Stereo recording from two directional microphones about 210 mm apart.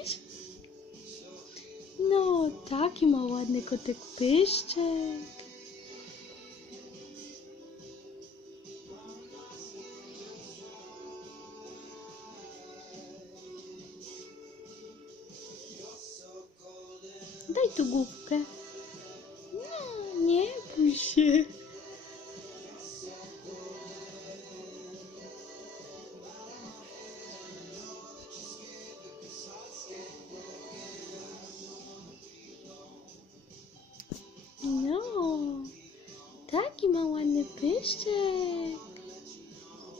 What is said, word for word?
No, taki ma ładny kotek Pyszczek. Daj tu główkę. No, nie bój się. No, taki ma ładny Pyszczek.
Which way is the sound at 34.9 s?
25° left (ahead or behind).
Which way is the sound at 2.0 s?
30° left (ahead or behind).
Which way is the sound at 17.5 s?
35° left (ahead or behind).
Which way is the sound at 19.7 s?
30° left (ahead or behind).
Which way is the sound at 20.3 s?
30° left (ahead or behind).